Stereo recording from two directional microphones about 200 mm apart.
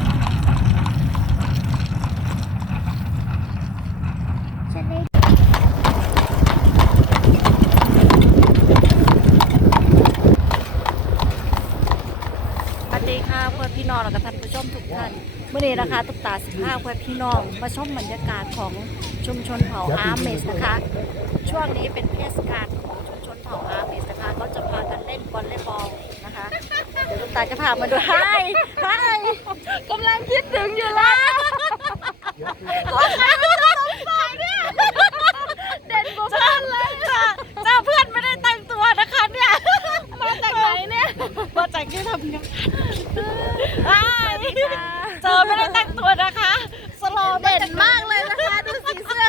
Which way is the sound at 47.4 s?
20° right (ahead or behind).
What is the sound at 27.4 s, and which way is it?
Speech, 10° right (ahead or behind).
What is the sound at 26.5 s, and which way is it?
Vehicle, 55° right (ahead or behind).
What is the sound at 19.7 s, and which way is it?
Speech, 10° right (ahead or behind).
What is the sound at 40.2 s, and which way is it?
Vehicle, 30° right (ahead or behind).